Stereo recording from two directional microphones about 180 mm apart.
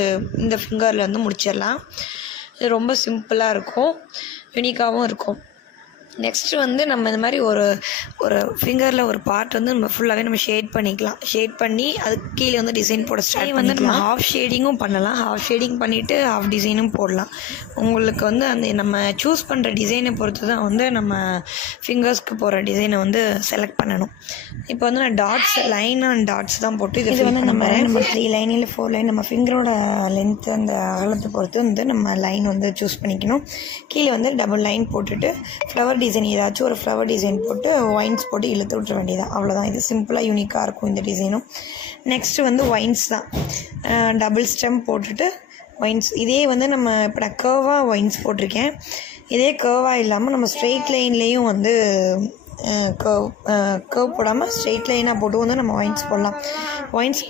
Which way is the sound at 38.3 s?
25° left (ahead or behind).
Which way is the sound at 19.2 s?
45° left (ahead or behind).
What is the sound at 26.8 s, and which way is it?
A man's voice, 30° left (ahead or behind).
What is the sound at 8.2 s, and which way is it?
Speech, 50° left (ahead or behind).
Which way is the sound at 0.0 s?
30° left (ahead or behind).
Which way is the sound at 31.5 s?
30° left (ahead or behind).